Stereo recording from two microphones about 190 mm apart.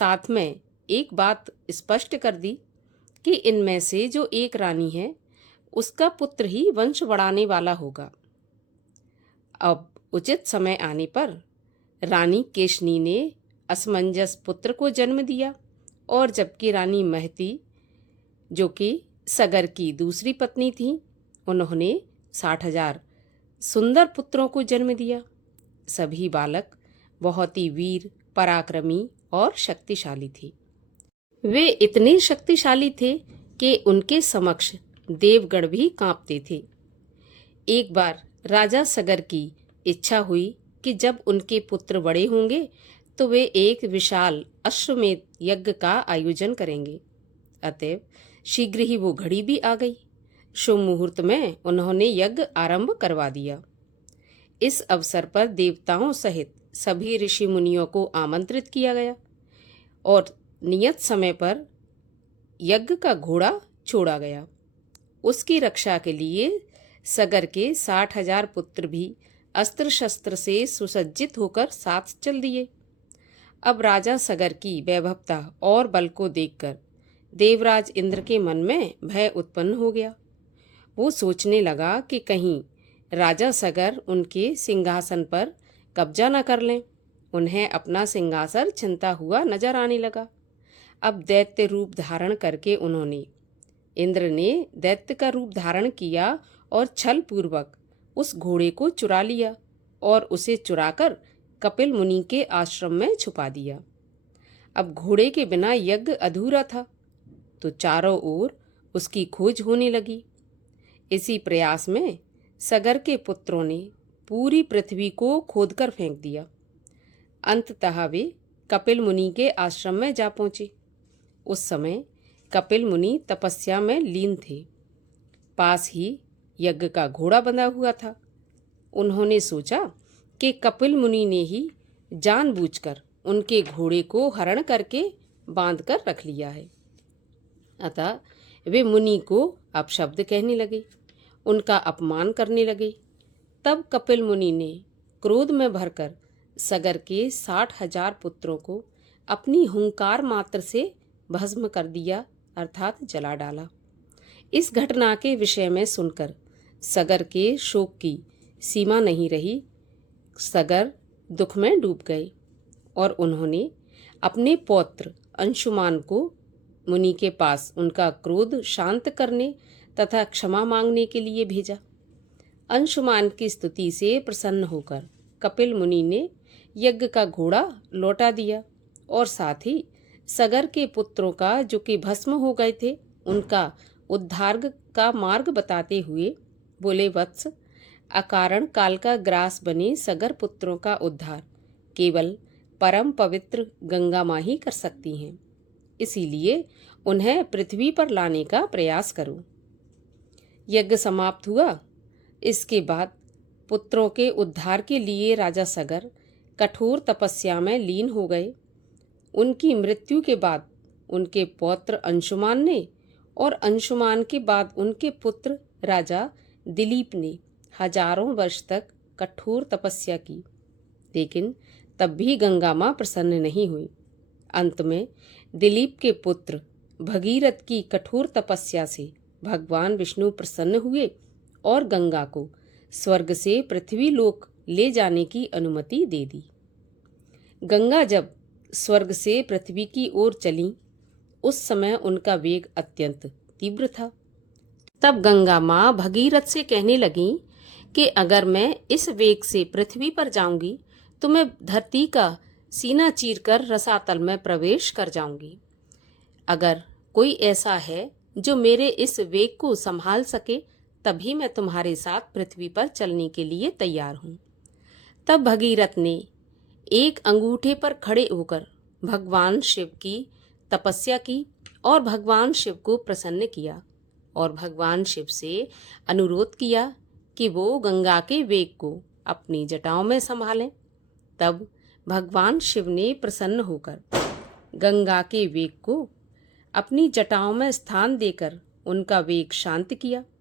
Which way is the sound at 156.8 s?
30° right (ahead or behind).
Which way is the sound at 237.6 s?
30° right (ahead or behind).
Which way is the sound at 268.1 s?
35° right (ahead or behind).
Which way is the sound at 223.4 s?
35° right (ahead or behind).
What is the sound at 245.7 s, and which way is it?
A woman's voice, 35° right (ahead or behind).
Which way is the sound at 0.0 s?
40° right (ahead or behind).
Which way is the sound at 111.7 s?
35° right (ahead or behind).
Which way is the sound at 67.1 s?
40° right (ahead or behind).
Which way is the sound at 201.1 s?
30° right (ahead or behind).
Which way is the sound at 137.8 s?
30° right (ahead or behind).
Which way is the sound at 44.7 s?
40° right (ahead or behind).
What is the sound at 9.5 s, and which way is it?
A woman's voice, 40° right (ahead or behind).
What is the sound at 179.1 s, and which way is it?
A woman's voice, 30° right (ahead or behind).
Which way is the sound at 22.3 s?
40° right (ahead or behind).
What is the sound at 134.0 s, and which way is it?
A woman's voice, 30° right (ahead or behind).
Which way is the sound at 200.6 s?
30° right (ahead or behind).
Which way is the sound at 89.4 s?
35° right (ahead or behind).